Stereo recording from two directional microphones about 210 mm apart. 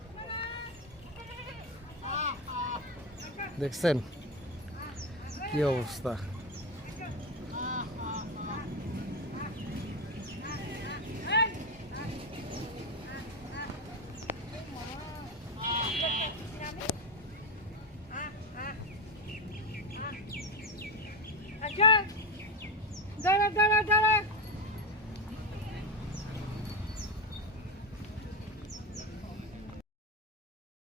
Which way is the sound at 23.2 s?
15° left (ahead or behind).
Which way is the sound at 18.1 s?
40° left (ahead or behind).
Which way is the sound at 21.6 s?
25° left (ahead or behind).